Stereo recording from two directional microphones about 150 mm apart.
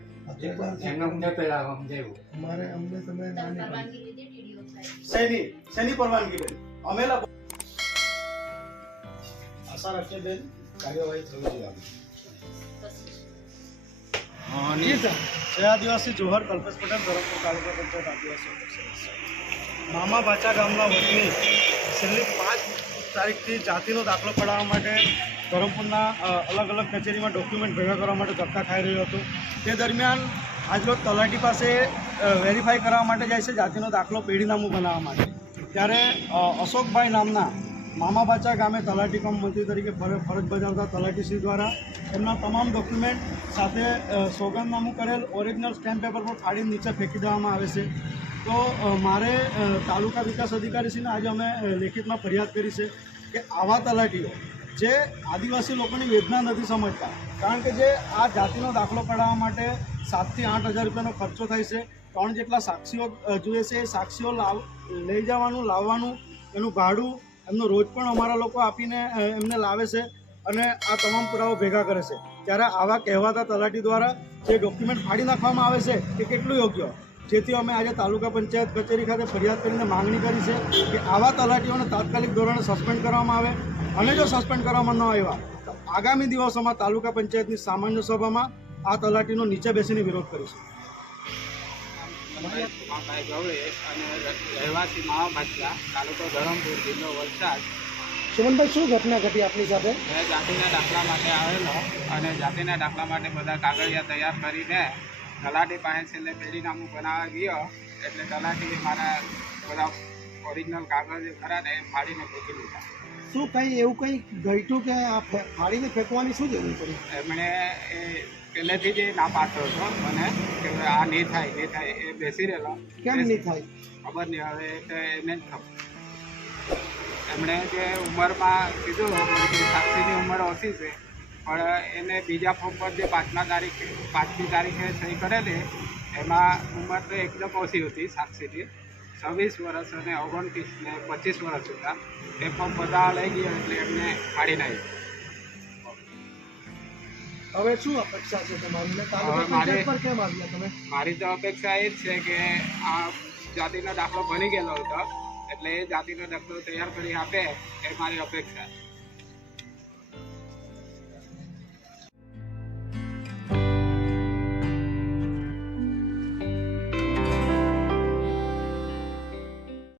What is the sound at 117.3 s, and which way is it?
A man's voice, 5° left (ahead or behind).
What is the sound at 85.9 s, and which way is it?
A man's voice, 25° left (ahead or behind).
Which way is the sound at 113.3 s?
60° right (ahead or behind).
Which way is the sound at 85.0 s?
30° left (ahead or behind).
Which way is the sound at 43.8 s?
25° left (ahead or behind).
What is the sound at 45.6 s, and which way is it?
A man's voice, 30° left (ahead or behind).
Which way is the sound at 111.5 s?
5° left (ahead or behind).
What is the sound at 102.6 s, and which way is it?
A man's voice, centre (ahead or behind).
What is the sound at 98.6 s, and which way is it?
Speech, 45° right (ahead or behind).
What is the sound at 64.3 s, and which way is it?
Speech, 30° left (ahead or behind).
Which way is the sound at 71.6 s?
25° left (ahead or behind).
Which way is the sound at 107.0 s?
Centre (ahead or behind).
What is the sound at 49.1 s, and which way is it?
A man's voice, 30° left (ahead or behind).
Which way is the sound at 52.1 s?
30° left (ahead or behind).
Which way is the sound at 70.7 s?
Centre (ahead or behind).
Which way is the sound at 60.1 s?
25° left (ahead or behind).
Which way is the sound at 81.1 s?
30° left (ahead or behind).